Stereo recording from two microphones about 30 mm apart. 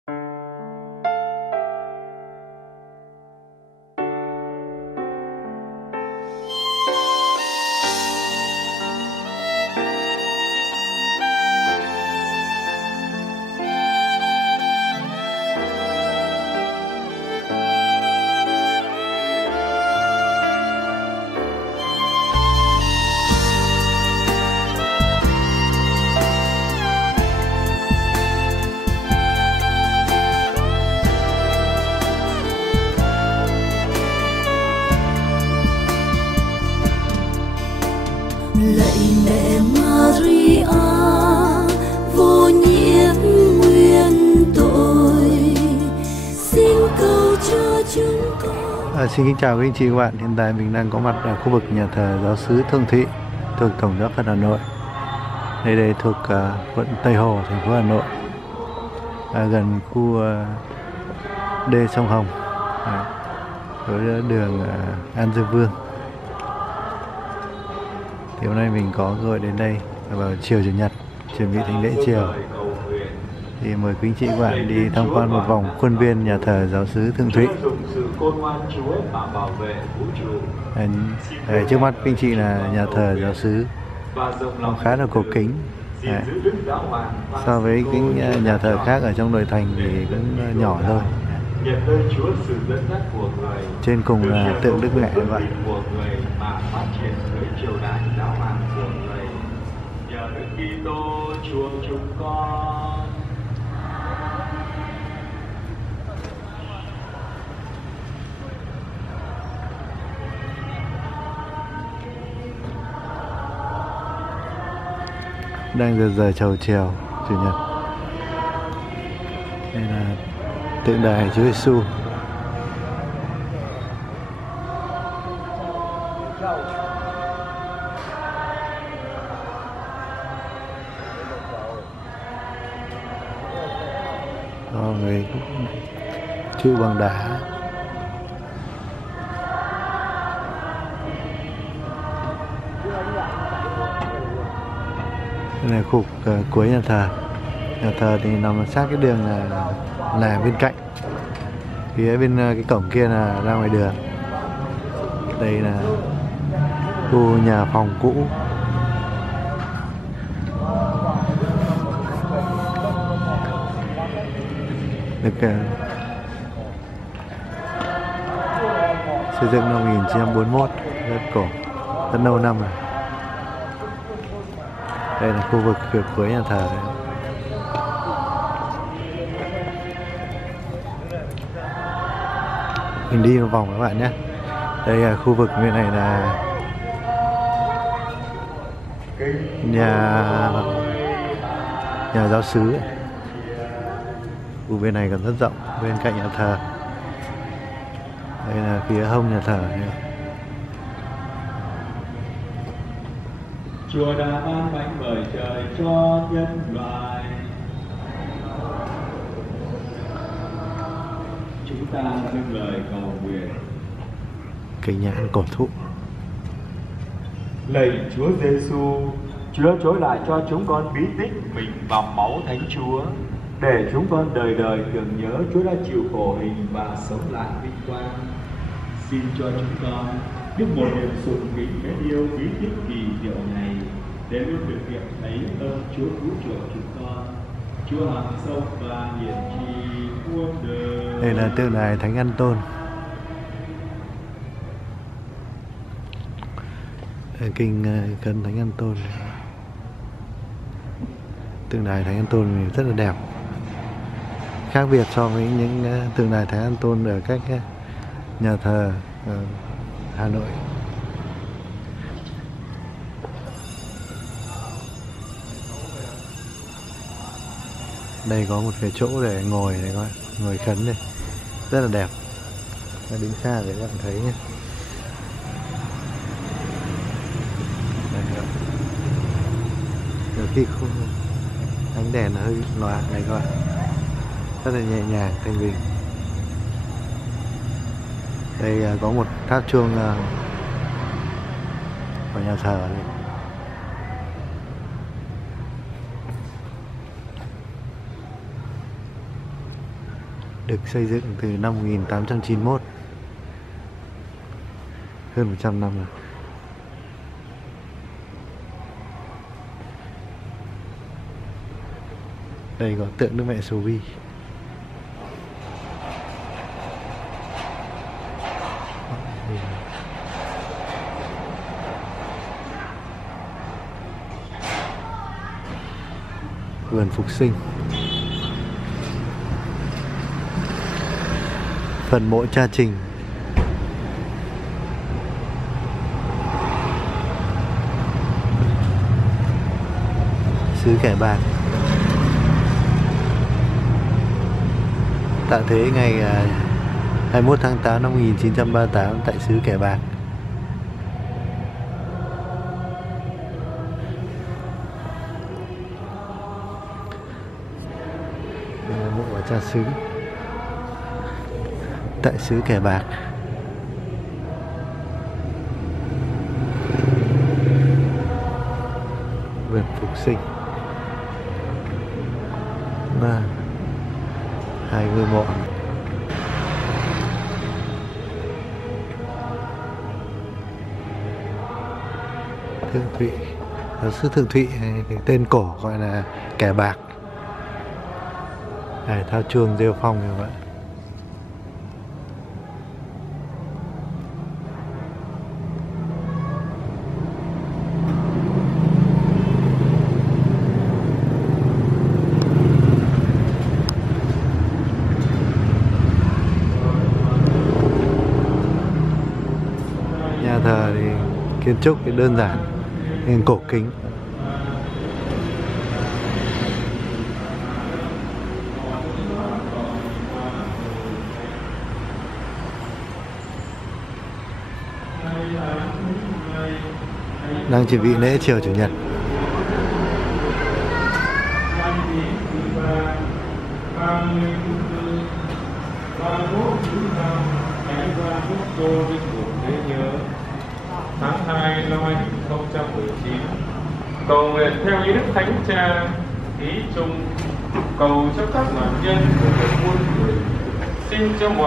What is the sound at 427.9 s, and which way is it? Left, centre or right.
Speech, centre.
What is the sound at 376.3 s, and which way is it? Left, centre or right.
Vehicle, right.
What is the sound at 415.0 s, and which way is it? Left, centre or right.
Vehicle, left.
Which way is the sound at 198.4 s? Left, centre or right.
Centre.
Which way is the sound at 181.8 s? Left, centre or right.
Right.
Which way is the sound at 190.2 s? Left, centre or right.
Centre.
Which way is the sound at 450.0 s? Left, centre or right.
Left.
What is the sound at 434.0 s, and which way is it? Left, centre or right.
Speech, centre.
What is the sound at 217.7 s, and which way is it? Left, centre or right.
A man's voice, right.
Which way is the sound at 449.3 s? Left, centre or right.
Left.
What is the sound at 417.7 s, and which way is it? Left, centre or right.
Vehicle, centre.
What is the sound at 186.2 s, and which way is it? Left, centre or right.
Music, right.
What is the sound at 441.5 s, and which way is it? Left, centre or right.
Speech, right.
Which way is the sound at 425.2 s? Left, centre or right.
Centre.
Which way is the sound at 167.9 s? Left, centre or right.
Centre.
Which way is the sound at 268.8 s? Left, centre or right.
Centre.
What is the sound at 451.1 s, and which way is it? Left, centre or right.
Speech, right.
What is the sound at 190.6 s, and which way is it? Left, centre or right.
Music, right.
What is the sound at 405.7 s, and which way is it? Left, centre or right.
Vehicle, centre.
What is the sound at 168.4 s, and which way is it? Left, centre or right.
Basketball bounce, centre.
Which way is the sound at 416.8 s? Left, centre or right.
Left.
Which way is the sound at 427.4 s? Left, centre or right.
Centre.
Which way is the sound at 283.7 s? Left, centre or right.
Centre.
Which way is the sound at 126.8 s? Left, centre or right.
Right.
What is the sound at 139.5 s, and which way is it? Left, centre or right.
Choir, right.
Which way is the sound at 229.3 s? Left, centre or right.
Centre.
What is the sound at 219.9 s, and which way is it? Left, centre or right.
Speech, right.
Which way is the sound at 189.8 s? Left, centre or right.
Centre.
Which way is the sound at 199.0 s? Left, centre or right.
Centre.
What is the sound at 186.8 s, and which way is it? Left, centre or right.
Vehicle, right.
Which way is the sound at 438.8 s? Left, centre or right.
Centre.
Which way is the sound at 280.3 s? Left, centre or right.
Centre.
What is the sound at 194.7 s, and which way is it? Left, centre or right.
A man's voice, centre.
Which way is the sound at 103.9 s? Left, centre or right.
Centre.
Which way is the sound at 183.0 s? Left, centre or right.
Centre.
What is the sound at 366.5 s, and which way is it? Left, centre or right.
Vehicle, right.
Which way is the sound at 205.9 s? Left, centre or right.
Left.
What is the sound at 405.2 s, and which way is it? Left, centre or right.
Vehicle, centre.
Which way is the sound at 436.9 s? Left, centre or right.
Left.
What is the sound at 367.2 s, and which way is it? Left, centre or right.
Vehicle, right.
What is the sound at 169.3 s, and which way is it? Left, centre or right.
A man's voice, centre.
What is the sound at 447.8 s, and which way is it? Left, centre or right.
Speech, centre.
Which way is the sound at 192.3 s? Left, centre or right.
Centre.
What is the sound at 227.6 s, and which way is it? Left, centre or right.
Speech, centre.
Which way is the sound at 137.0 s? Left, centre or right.
Centre.